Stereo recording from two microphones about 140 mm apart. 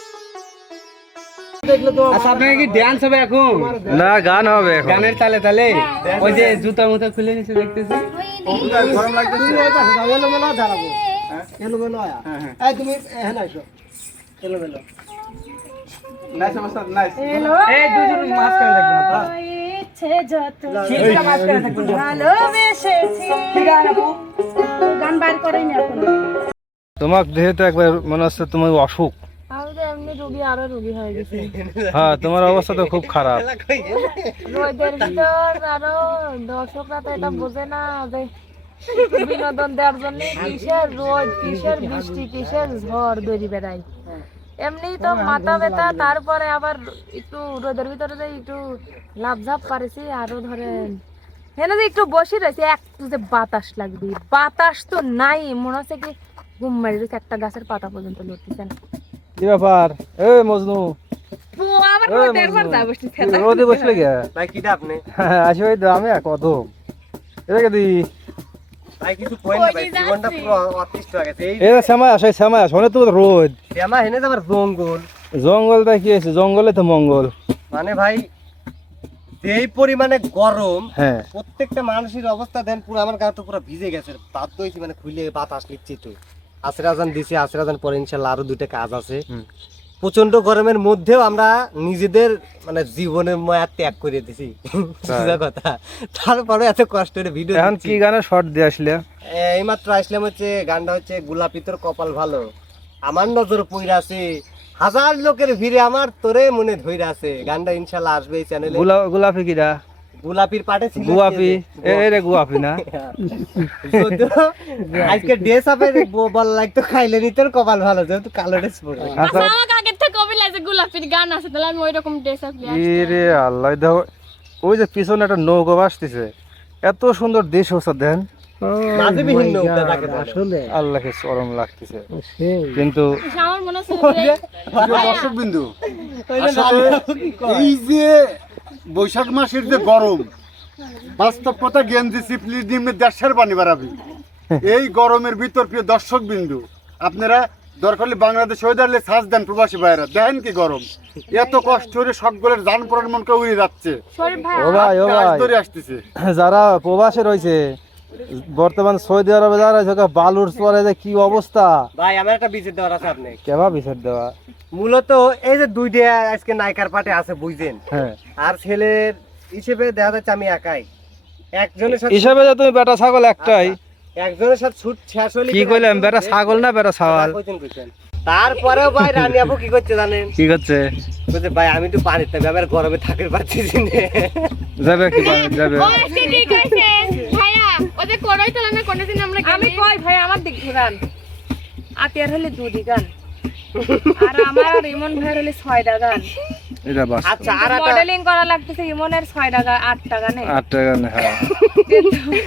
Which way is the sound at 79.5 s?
15° right (ahead or behind).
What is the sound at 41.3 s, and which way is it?
Speech, 50° right (ahead or behind).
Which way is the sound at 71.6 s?
10° left (ahead or behind).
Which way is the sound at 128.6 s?
30° left (ahead or behind).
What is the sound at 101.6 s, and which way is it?
A man's voice, 35° right (ahead or behind).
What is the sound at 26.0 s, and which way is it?
Music, 10° left (ahead or behind).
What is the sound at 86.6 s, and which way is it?
Speech, 10° right (ahead or behind).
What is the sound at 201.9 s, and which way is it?
Speech, 5° right (ahead or behind).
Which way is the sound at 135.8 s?
50° left (ahead or behind).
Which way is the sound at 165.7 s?
15° left (ahead or behind).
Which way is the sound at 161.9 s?
45° left (ahead or behind).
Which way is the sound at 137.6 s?
60° right (ahead or behind).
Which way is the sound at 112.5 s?
15° left (ahead or behind).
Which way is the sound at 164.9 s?
35° left (ahead or behind).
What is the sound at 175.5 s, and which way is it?
Speech, 10° right (ahead or behind).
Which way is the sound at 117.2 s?
45° left (ahead or behind).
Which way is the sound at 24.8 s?
10° right (ahead or behind).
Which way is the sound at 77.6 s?
10° right (ahead or behind).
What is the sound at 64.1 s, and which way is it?
Speech, 10° right (ahead or behind).